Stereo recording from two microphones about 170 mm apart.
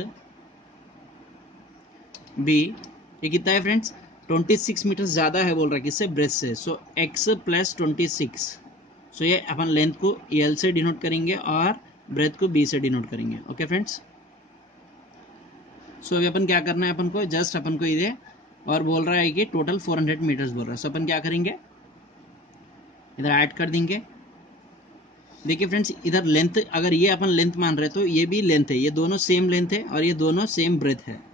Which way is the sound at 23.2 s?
55° left (ahead or behind).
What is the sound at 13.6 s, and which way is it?
Speech, 50° left (ahead or behind).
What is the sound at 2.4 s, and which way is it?
Speech, 45° left (ahead or behind).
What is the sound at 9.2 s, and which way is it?
Speech, 45° left (ahead or behind).